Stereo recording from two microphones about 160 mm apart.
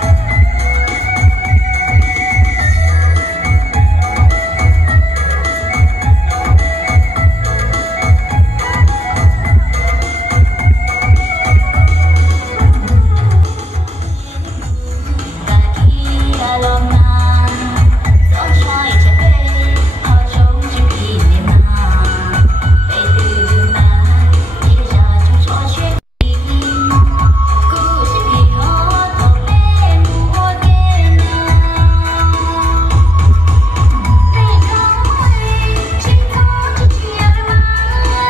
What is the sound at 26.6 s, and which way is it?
Music, 45° right (ahead or behind).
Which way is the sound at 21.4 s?
45° right (ahead or behind).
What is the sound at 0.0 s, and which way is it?
Music, 40° right (ahead or behind).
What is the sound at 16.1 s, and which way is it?
Music, 45° right (ahead or behind).